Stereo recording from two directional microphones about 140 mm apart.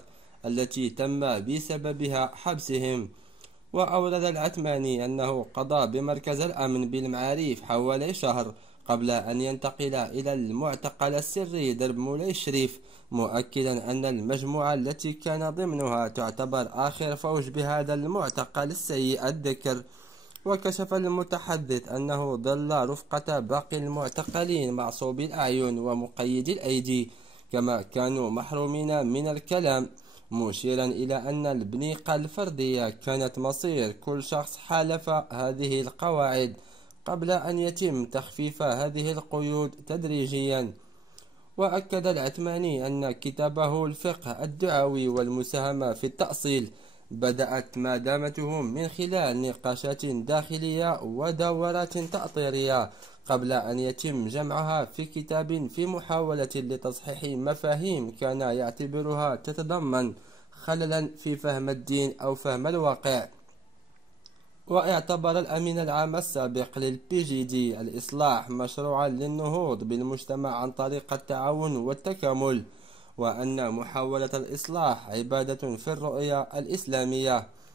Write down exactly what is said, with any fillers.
التي تم بسببها حبسهم. وأورد العثماني أنه قضى بمركز الأمن بالمعاريف حوالي شهر قبل أن ينتقل إلى المعتقل السري درب مولاي الشريف، مؤكدا أن المجموعة التي كان ضمنها تعتبر آخر فوج بهذا المعتقل السيء الذكر. وكشف المتحدث أنه ظل رفقة باقي المعتقلين معصوبي الأعين ومقيدي الأيدي، كما كانوا محرومين من الكلام، مشيرا إلى أن البنيقة الفردية كانت مصير كل شخص حالف هذه القواعد قبل أن يتم تخفيف هذه القيود تدريجيا. وأكد العثماني أن كتابه الفقه الدعوي والمساهمة في التأصيل بدأت ما دامته من خلال نقاشات داخلية ودورات تأطيرية قبل أن يتم جمعها في كتاب في محاولة لتصحيح مفاهيم كان يعتبرها تتضمن خللا في فهم الدين أو فهم الواقع. واعتبر الأمين العام السابق للبي جي دي الإصلاح مشروعا للنهوض بالمجتمع عن طريق التعاون والتكامل، وأن محاولة الإصلاح عبادة في الرؤية الإسلامية.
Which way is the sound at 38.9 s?
35° right (ahead or behind).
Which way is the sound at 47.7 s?
25° right (ahead or behind).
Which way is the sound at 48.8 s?
40° right (ahead or behind).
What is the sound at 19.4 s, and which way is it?
Speech, 25° right (ahead or behind).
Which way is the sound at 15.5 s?
15° right (ahead or behind).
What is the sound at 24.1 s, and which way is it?
A man's voice, 35° right (ahead or behind).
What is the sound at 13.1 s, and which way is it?
A man's voice, 35° right (ahead or behind).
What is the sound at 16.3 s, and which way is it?
A man's voice, 30° right (ahead or behind).